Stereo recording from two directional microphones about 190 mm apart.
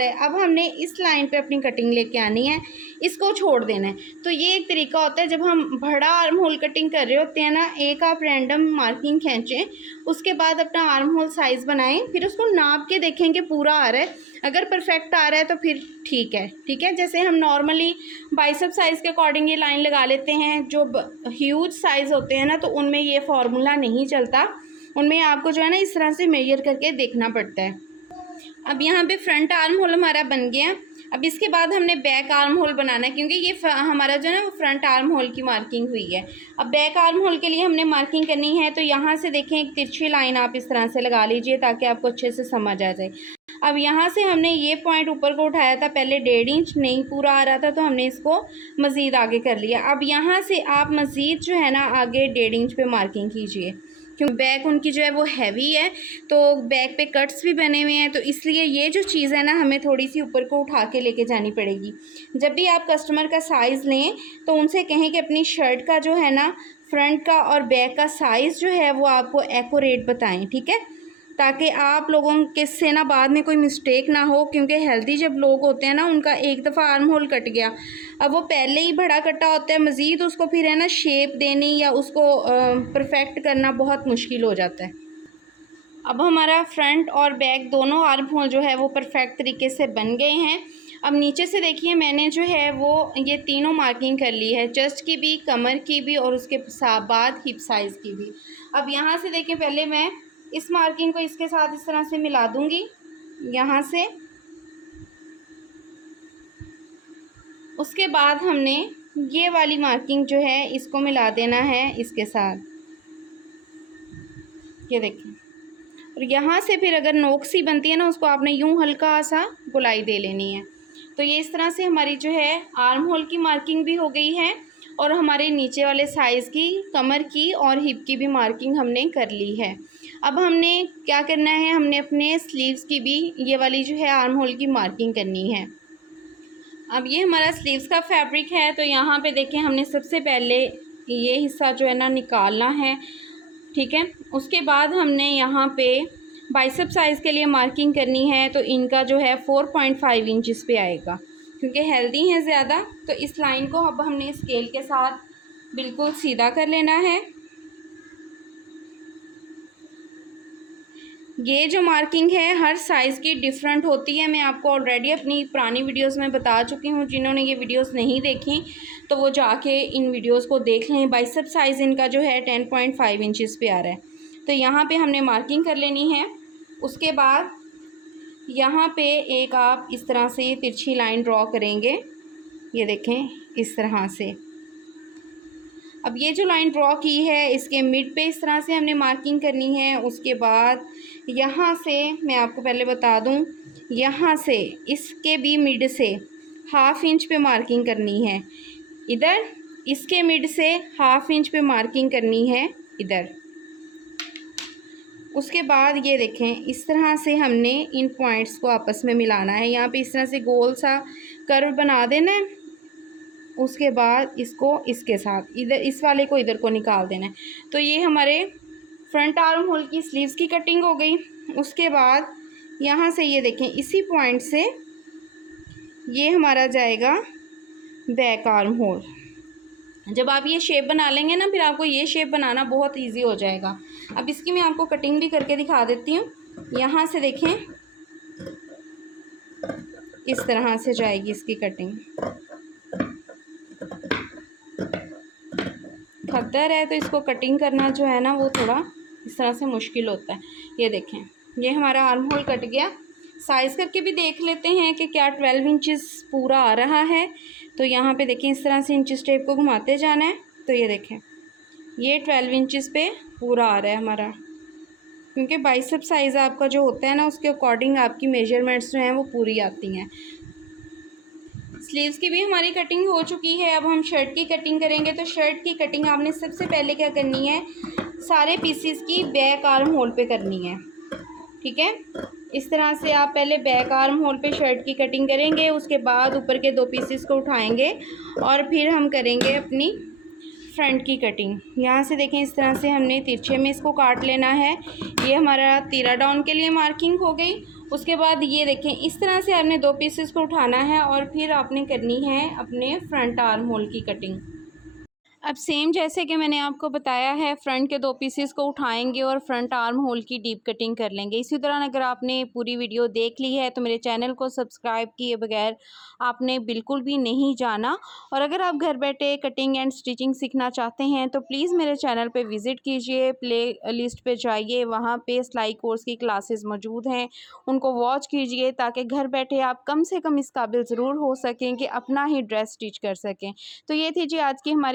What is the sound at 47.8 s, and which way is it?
A woman's voice, 40° right (ahead or behind).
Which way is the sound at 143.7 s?
30° right (ahead or behind).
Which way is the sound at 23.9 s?
50° right (ahead or behind).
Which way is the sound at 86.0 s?
40° right (ahead or behind).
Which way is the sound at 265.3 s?
60° right (ahead or behind).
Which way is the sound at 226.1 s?
55° right (ahead or behind).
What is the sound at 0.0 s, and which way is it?
A woman's voice, 45° right (ahead or behind).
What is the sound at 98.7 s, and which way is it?
A woman's voice, 45° right (ahead or behind).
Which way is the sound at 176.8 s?
50° right (ahead or behind).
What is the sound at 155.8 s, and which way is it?
A woman's voice, 45° right (ahead or behind).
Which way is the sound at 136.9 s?
50° right (ahead or behind).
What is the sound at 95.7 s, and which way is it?
A woman's voice, 50° right (ahead or behind).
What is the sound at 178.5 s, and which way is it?
A woman's voice, 50° right (ahead or behind).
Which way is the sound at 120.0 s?
50° right (ahead or behind).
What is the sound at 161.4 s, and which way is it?
A woman's voice, 60° right (ahead or behind).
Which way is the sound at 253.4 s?
40° right (ahead or behind).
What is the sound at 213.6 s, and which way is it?
A woman's voice, 40° right (ahead or behind).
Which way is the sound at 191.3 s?
50° right (ahead or behind).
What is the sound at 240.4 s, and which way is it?
A woman's voice, 50° right (ahead or behind).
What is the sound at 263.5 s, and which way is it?
Speech, 45° right (ahead or behind).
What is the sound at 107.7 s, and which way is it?
A woman's voice, 40° right (ahead or behind).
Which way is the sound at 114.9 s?
60° right (ahead or behind).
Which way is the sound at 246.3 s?
50° right (ahead or behind).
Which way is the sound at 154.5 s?
25° right (ahead or behind).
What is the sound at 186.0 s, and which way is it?
A woman's voice, 50° right (ahead or behind).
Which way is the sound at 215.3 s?
40° right (ahead or behind).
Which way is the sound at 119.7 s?
45° right (ahead or behind).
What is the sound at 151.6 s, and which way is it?
A woman's voice, 45° right (ahead or behind).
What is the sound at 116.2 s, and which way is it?
A woman's voice, 60° right (ahead or behind).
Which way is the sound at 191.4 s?
50° right (ahead or behind).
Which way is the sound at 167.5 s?
45° right (ahead or behind).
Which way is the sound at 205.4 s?
55° right (ahead or behind).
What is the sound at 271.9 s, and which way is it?
A woman's voice, 50° right (ahead or behind).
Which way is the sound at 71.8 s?
45° right (ahead or behind).